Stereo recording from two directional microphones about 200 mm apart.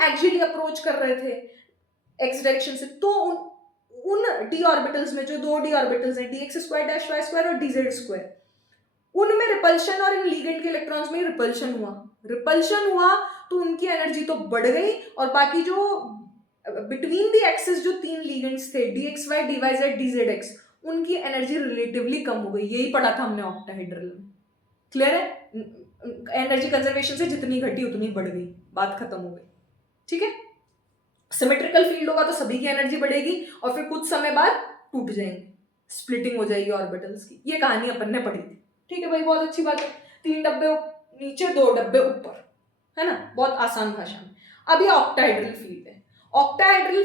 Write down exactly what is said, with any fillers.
Actually approach कर रहे थे एक्स डायरेक्शन से, तो उन उन डी ऑर्बिटल्स में जो दो डी ऑर्बिटल्स हैं, D x square dash Y square और डी जेड स्क्वायर, उनमें रिपल्शन और इन लिगेंड के इलेक्ट्रॉन्स में रिपल्शन हुआ रिपल्शन हुआ तो उनकी एनर्जी तो बढ़ गई, और बाकी जो बिटवीन दी एक्सिस जो तीन लिगेंड्स थे D x Y D Y Z D Z x, उनकी एनर्जी रिलेटिवली कम हो गई। यही पढ़ा था हमने ऑक्टाहेड्रल में। क्लियर है? एनर्जी कंजर्वेशन से जितनी घटी उतनी बढ़ गई, बात खत्म हो गई। ठीक है, सिमेट्रिकल फील्ड होगा तो सभी की एनर्जी बढ़ेगी और फिर कुछ समय बाद टूट जाएंगे, स्प्लिटिंग हो जाएगी ऑर्बिटल्स की। ये कहानी अपन ने पढ़ी थी। ठीक है भाई, बहुत अच्छी बात है। तीन डब्बे नीचे दो डब्बे ऊपर, है ना, बहुत आसान भाषा में। अब ये ऑक्टाहेड्रल फील्ड है। ऑक्टाहेड्रल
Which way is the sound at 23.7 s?
15° left (ahead or behind).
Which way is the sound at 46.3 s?
15° left (ahead or behind).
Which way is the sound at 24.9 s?
15° left (ahead or behind).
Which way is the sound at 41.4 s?
25° left (ahead or behind).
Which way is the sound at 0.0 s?
15° left (ahead or behind).